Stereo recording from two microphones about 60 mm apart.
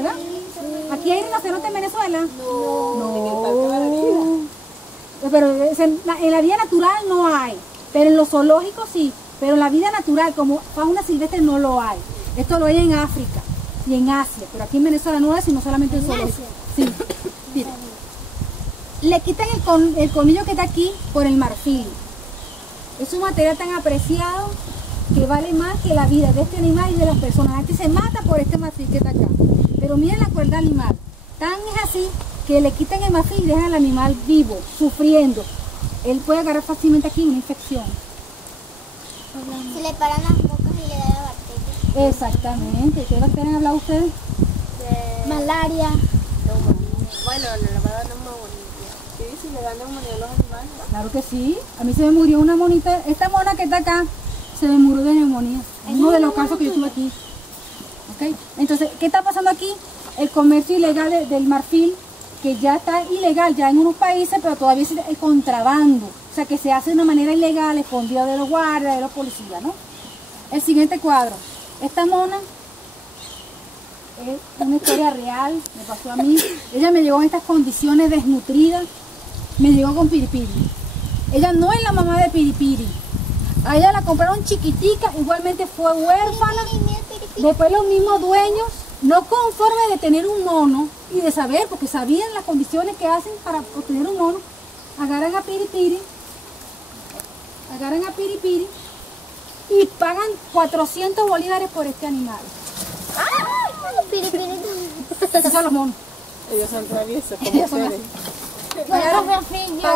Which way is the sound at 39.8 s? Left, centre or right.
Centre.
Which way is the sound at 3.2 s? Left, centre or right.
Centre.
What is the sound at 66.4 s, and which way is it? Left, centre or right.
Speech, centre.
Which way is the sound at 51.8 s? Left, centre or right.
Right.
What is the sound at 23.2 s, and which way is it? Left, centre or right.
Speech, centre.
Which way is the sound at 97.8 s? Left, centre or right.
Centre.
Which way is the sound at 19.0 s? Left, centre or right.
Centre.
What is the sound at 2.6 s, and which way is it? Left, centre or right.
Music, centre.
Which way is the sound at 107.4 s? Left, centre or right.
Centre.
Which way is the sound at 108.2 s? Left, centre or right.
Centre.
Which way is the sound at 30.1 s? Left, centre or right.
Centre.